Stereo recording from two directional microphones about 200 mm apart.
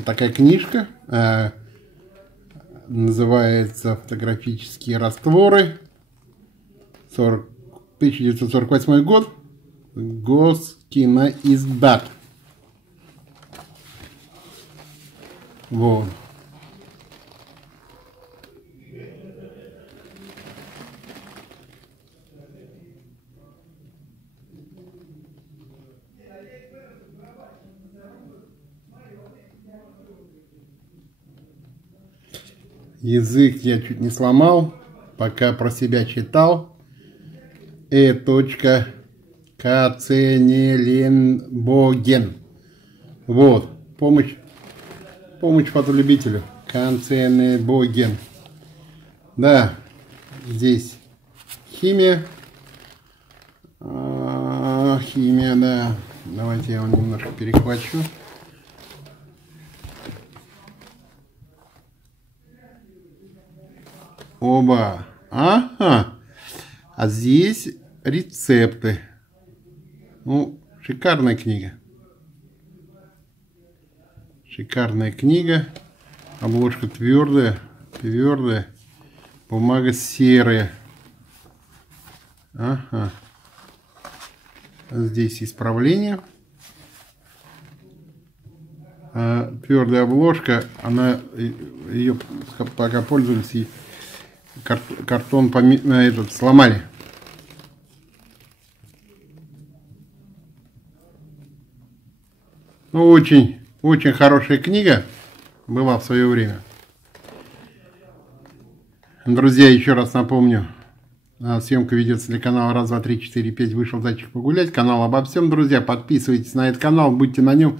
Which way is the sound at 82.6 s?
5° right (ahead or behind).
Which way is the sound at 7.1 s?
30° right (ahead or behind).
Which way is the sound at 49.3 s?
20° right (ahead or behind).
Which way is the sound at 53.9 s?
20° right (ahead or behind).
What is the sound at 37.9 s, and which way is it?
Speech, 20° right (ahead or behind).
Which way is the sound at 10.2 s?
25° right (ahead or behind).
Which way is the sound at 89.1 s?
5° right (ahead or behind).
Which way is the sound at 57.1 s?
Centre (ahead or behind).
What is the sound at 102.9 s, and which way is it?
Speech, centre (ahead or behind).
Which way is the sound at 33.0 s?
20° right (ahead or behind).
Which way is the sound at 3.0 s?
25° right (ahead or behind).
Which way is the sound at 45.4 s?
20° right (ahead or behind).